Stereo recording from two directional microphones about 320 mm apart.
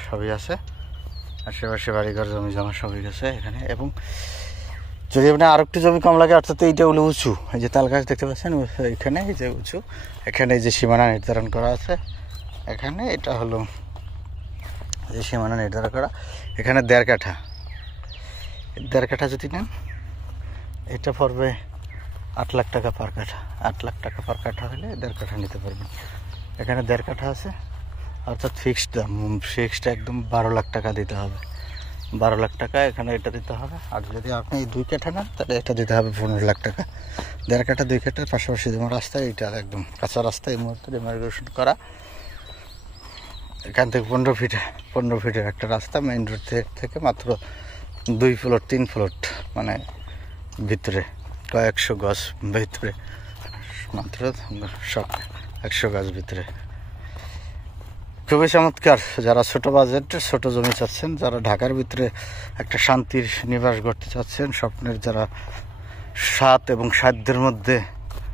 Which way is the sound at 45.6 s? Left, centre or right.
Centre.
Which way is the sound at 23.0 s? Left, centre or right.
Centre.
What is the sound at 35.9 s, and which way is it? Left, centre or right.
Speech, right.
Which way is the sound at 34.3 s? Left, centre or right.
Centre.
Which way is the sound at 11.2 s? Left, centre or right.
Centre.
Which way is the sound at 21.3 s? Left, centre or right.
Centre.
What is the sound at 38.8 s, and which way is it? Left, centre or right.
Speech, centre.